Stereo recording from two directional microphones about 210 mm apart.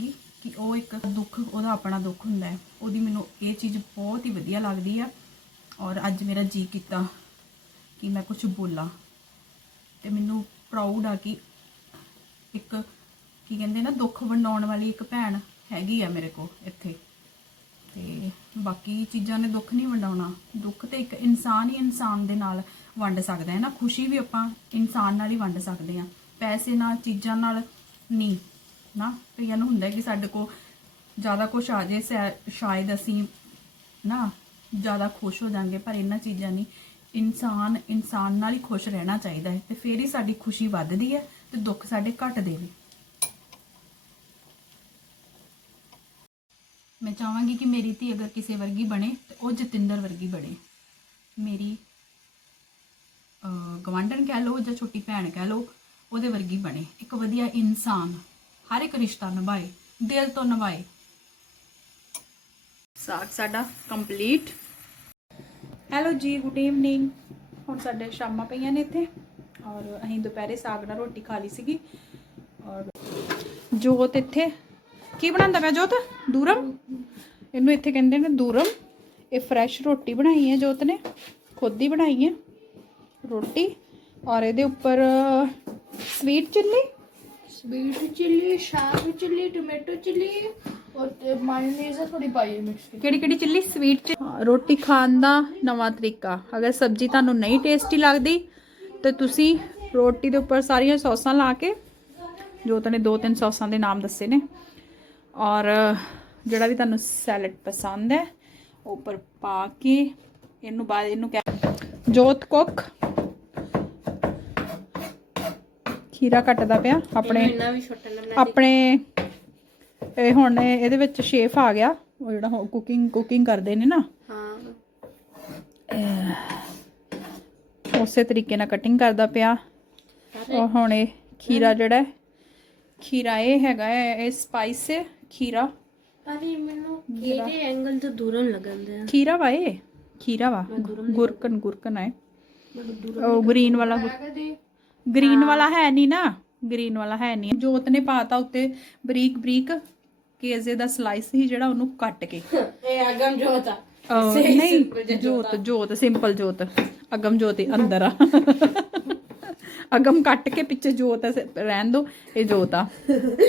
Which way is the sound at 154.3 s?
45° right (ahead or behind).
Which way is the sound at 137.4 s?
55° right (ahead or behind).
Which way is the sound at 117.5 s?
60° right (ahead or behind).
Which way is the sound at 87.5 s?
45° right (ahead or behind).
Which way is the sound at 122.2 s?
20° right (ahead or behind).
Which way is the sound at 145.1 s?
Centre (ahead or behind).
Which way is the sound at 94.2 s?
5° right (ahead or behind).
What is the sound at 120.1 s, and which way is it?
A woman's voice, 5° left (ahead or behind).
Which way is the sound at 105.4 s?
5° right (ahead or behind).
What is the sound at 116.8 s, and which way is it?
A woman's voice, 5° left (ahead or behind).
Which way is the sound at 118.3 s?
5° left (ahead or behind).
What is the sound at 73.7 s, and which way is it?
Speech, centre (ahead or behind).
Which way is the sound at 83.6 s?
5° left (ahead or behind).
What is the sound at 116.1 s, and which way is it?
Speech, 10° left (ahead or behind).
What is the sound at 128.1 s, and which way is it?
A woman's voice, 5° left (ahead or behind).